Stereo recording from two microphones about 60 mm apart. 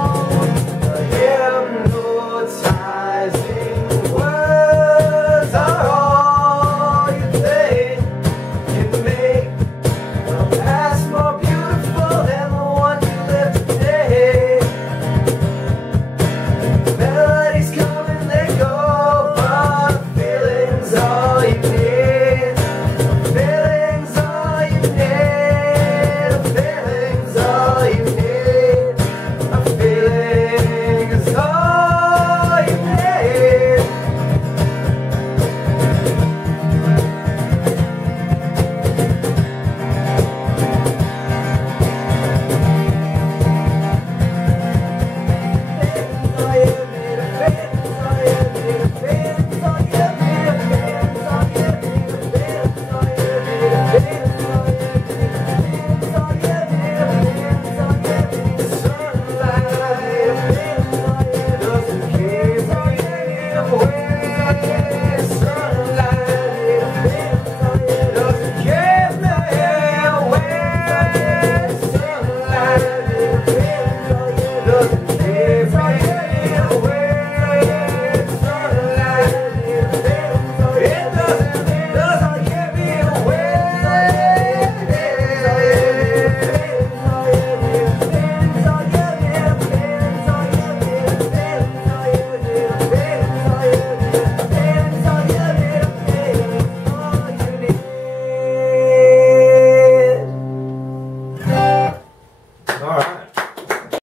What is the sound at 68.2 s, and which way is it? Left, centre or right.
Music, centre.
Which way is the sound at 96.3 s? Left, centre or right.
Centre.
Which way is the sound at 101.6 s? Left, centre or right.
Centre.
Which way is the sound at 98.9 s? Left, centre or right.
Centre.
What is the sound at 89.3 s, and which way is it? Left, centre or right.
Music, centre.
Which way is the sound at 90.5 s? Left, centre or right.
Centre.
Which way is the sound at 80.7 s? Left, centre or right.
Centre.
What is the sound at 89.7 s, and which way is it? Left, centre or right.
Music, left.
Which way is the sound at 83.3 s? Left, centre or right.
Centre.